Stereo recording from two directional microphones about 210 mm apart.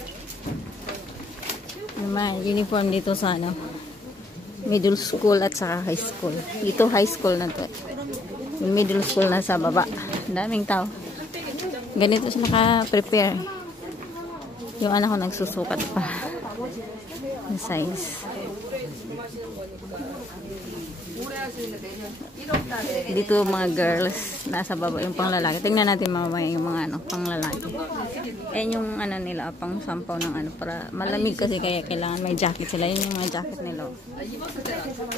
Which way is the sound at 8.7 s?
10° left (ahead or behind).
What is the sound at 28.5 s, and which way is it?
Speech, 5° left (ahead or behind).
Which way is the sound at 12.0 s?
20° left (ahead or behind).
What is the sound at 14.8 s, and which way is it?
Speech, 20° left (ahead or behind).